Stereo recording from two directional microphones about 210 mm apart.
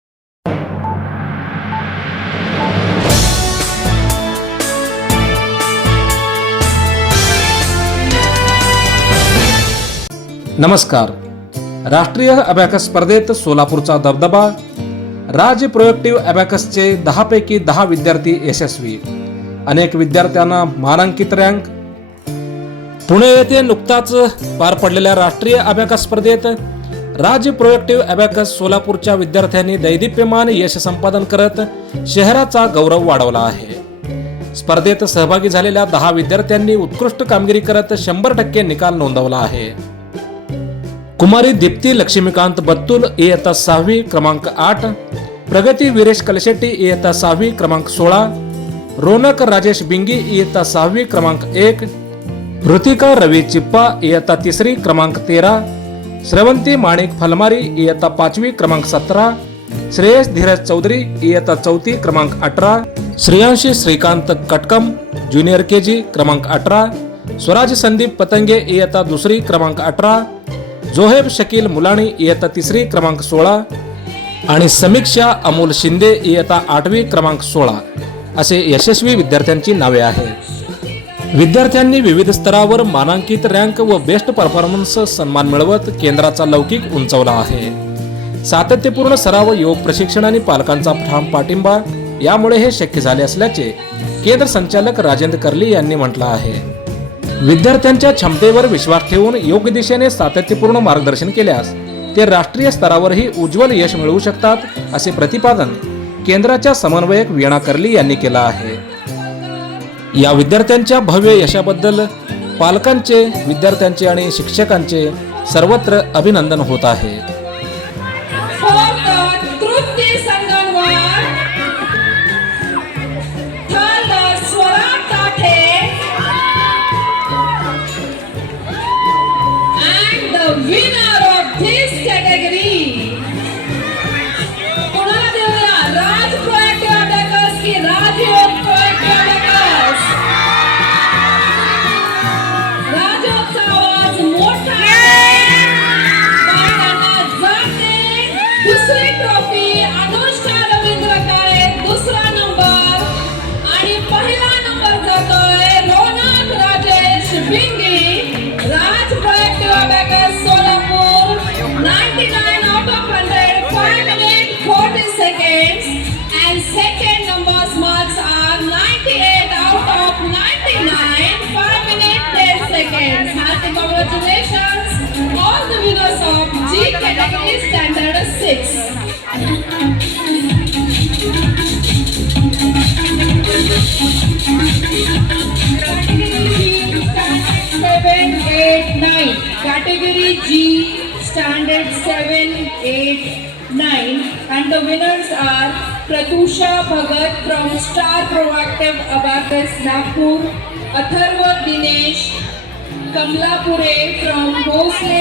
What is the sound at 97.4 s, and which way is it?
Speech, 25° left (ahead or behind).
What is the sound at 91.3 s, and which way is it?
Speech, 25° left (ahead or behind).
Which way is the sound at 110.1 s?
30° left (ahead or behind).